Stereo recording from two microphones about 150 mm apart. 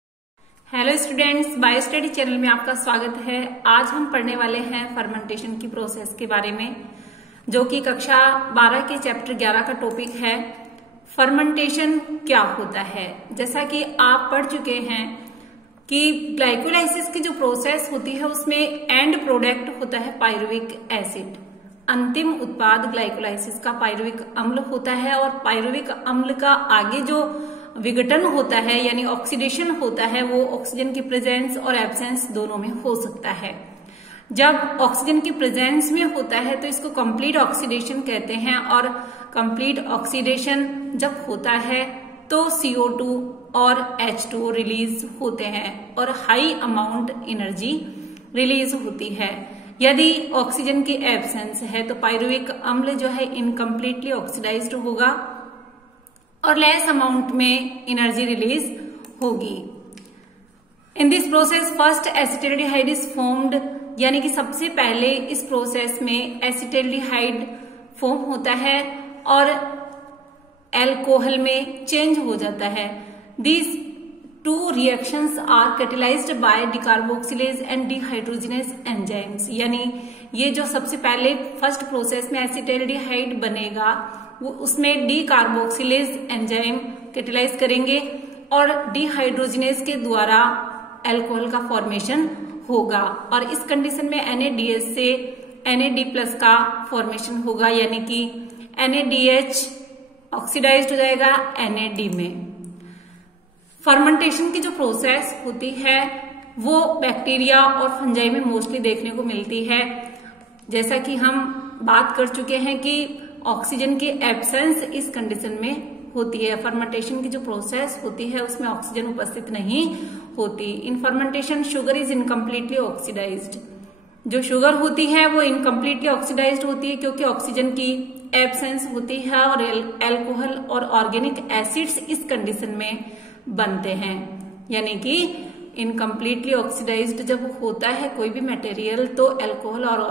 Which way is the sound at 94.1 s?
45° left (ahead or behind).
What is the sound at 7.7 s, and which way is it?
A woman's voice, 45° left (ahead or behind).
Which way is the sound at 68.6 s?
45° left (ahead or behind).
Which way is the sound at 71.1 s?
45° left (ahead or behind).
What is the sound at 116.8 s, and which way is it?
A woman's voice, 50° left (ahead or behind).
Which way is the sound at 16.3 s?
45° left (ahead or behind).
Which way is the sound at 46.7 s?
45° left (ahead or behind).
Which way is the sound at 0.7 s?
45° left (ahead or behind).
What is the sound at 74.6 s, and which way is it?
A woman's voice, 45° left (ahead or behind).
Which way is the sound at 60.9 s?
45° left (ahead or behind).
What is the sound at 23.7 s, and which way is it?
A woman's voice, 45° left (ahead or behind).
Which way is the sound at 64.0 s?
45° left (ahead or behind).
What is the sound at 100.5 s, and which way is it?
A woman's voice, 45° left (ahead or behind).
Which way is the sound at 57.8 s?
45° left (ahead or behind).